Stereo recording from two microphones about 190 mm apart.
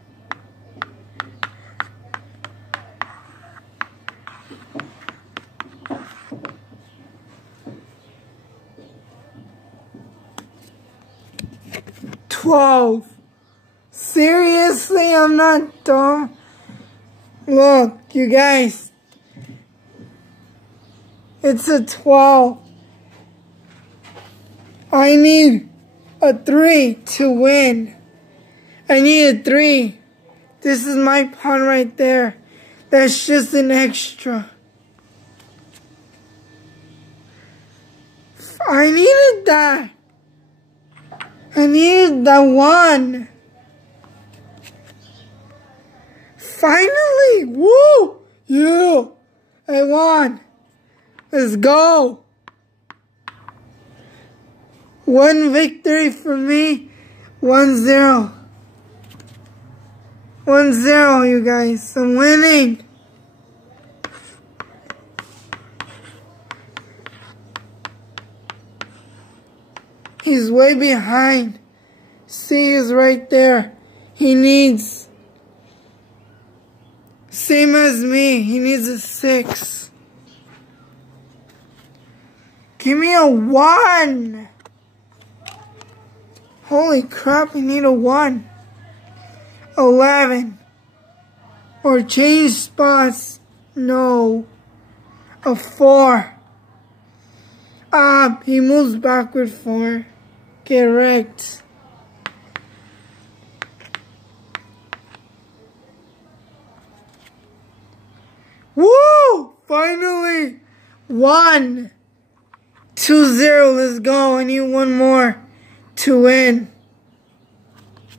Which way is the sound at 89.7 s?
15° left (ahead or behind).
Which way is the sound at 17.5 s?
15° left (ahead or behind).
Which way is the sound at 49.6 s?
25° left (ahead or behind).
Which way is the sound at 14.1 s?
15° left (ahead or behind).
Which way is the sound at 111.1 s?
20° left (ahead or behind).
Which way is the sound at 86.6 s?
20° left (ahead or behind).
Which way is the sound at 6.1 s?
25° right (ahead or behind).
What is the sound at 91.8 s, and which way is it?
Speech, 25° left (ahead or behind).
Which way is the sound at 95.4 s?
20° left (ahead or behind).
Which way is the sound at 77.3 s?
40° left (ahead or behind).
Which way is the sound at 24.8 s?
35° left (ahead or behind).